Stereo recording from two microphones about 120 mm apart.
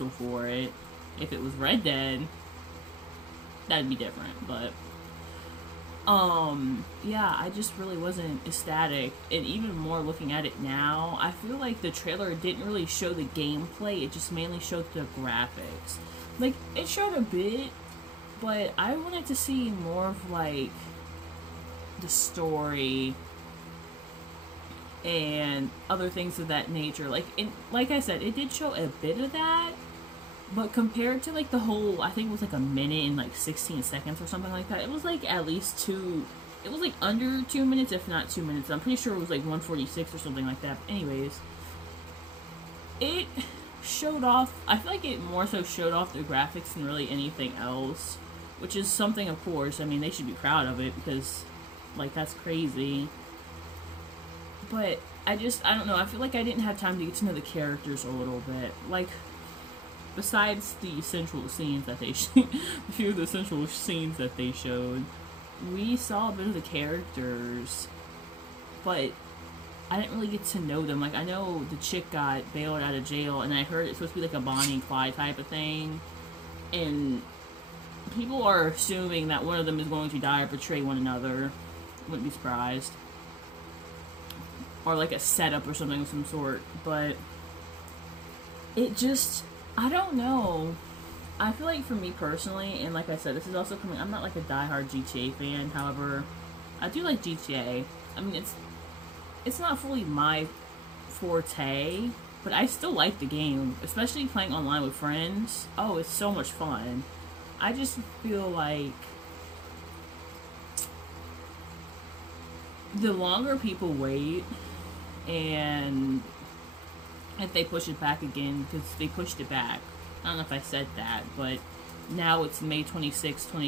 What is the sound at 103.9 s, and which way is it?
Speech, 55° right (ahead or behind).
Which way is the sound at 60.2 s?
40° right (ahead or behind).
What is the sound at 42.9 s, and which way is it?
A woman's voice, 55° right (ahead or behind).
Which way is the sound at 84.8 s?
55° right (ahead or behind).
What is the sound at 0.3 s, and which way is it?
Speech, 50° right (ahead or behind).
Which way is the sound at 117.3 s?
55° right (ahead or behind).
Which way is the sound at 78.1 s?
45° right (ahead or behind).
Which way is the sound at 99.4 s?
50° right (ahead or behind).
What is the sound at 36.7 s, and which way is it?
Speech, 45° right (ahead or behind).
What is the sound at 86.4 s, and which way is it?
Speech, 45° right (ahead or behind).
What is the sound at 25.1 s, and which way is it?
Speech, 50° right (ahead or behind).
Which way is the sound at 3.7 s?
55° right (ahead or behind).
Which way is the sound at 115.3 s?
60° right (ahead or behind).